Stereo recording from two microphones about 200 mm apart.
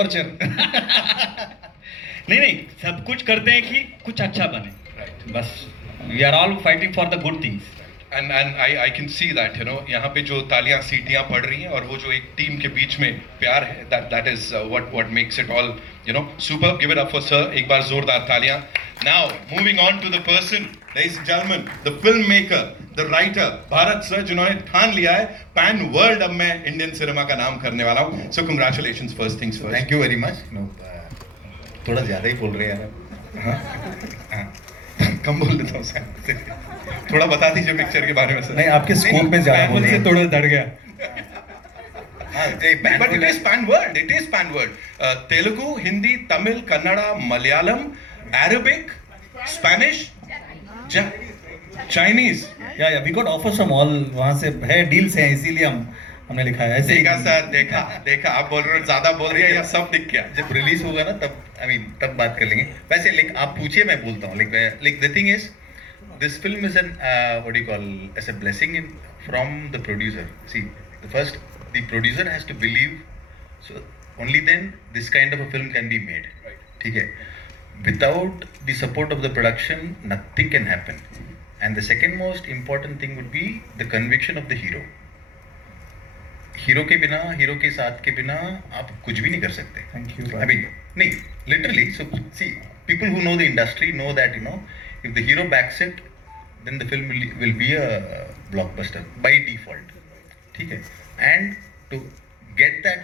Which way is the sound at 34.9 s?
65° right (ahead or behind).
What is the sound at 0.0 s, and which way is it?
A man's voice, 65° right (ahead or behind).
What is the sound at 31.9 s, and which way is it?
A man's voice, 40° right (ahead or behind).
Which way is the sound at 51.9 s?
65° right (ahead or behind).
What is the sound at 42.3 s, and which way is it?
A man's voice, 65° right (ahead or behind).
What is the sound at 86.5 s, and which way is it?
A man's voice, 60° right (ahead or behind).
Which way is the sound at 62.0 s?
65° right (ahead or behind).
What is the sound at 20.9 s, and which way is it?
A man's voice, 40° right (ahead or behind).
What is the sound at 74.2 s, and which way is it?
Speech, 60° right (ahead or behind).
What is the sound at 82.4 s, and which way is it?
A man's voice, 60° right (ahead or behind).